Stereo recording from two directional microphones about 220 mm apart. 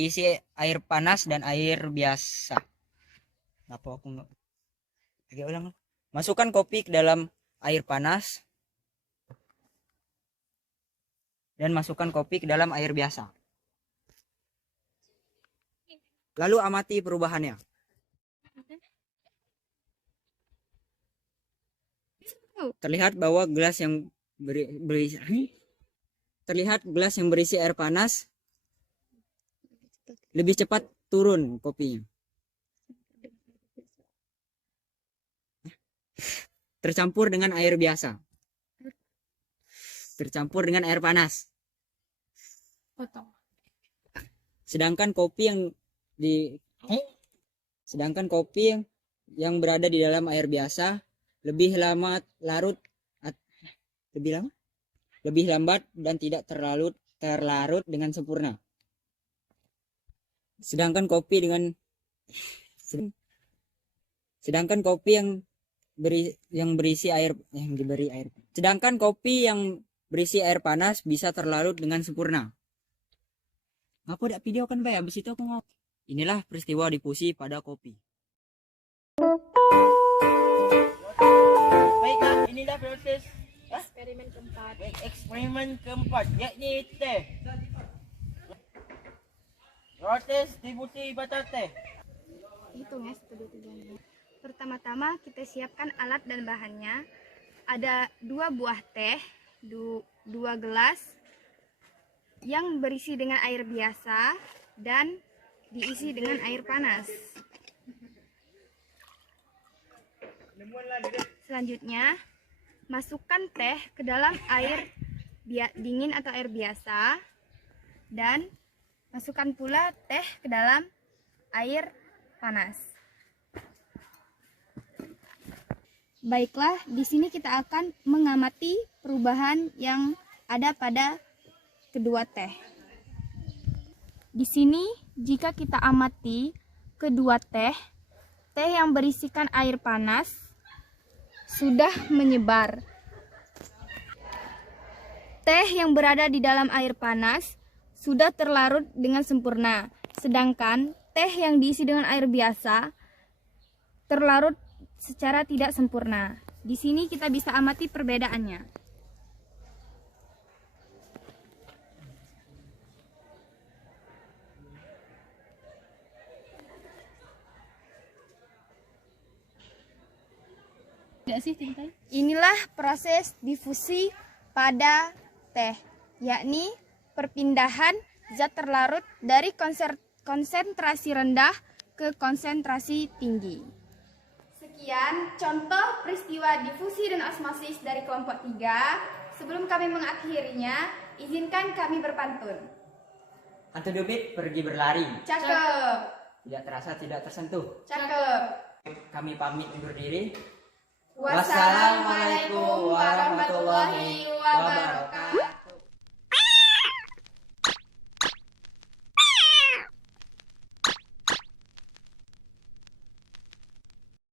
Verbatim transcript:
isi air panas dan air biasa. Apa aku nggak? Oke, ulang. Masukkan kopi ke dalam air panas dan masukkan kopi ke dalam air biasa. Lalu amati perubahannya. Terlihat bahwa gelas yang beri, berisi terlihat gelas yang berisi air panas lebih cepat turun kopinya. Tercampur dengan air biasa. Tercampur dengan air panas. Sedangkan kopi yang di sedangkan kopi yang, yang berada di dalam air biasa lebih lama larut lebih lama lebih lambat dan tidak terlalu terlarut dengan sempurna. Sedangkan kopi dengan sedangkan kopi yang beri yang berisi air yang diberi air sedangkan kopi yang berisi air panas bisa terlarut dengan sempurna. Apa udah video kan bay, habis itu aku ngomong. Inilah peristiwa difusi pada kopi. Baiklah, inilah proses eksperimen keempat. Eksperimen keempat yakni teh. Proses difusi bata teh. Hitung ya, satu, dua, tiga. Pertama-tama kita siapkan alat dan bahannya. Ada dua buah teh, du, dua gelas yang berisi dengan air biasa dan diisi dengan air panas. Selanjutnya, masukkan teh ke dalam air dingin atau air biasa dan masukkan pula teh ke dalam air panas. Baiklah, di sini kita akan mengamati perubahan yang ada pada kedua teh. Di sini jika kita amati kedua teh, teh yang berisikan air panas sudah menyebar. Teh yang berada di dalam air panas sudah terlarut dengan sempurna, sedangkan teh yang diisi dengan air biasa terlarut secara tidak sempurna. Di sini kita bisa amati perbedaannya. Inilah proses difusi pada teh, yakni perpindahan zat terlarut dari konsentrasi rendah ke konsentrasi tinggi. Sekian contoh peristiwa difusi dan osmosis dari kelompok tiga. Sebelum kami mengakhirinya, izinkan kami berpantun. Hantu Dubit pergi berlari. Cakep. Tidak terasa, tidak tersentuh. Cakep. Kami pamit undur diri. Wassalamualaikum warahmatullahi wabarakatuh.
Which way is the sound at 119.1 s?
35° left (ahead or behind).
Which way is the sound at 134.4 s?
5° left (ahead or behind).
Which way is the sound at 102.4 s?
25° left (ahead or behind).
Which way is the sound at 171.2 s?
35° right (ahead or behind).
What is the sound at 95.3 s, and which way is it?
A woman's voice, 30° left (ahead or behind).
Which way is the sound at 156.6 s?
10° left (ahead or behind).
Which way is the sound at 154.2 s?
10° left (ahead or behind).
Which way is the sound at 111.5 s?
25° left (ahead or behind).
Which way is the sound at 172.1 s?
10° left (ahead or behind).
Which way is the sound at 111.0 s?
15° left (ahead or behind).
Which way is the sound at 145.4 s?
5° left (ahead or behind).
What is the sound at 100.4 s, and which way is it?
A woman's voice, 30° left (ahead or behind).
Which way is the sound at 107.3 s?
20° left (ahead or behind).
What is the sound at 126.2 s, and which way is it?
Speech, 10° left (ahead or behind).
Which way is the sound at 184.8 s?
5° left (ahead or behind).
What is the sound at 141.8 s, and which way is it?
A woman's voice, centre (ahead or behind).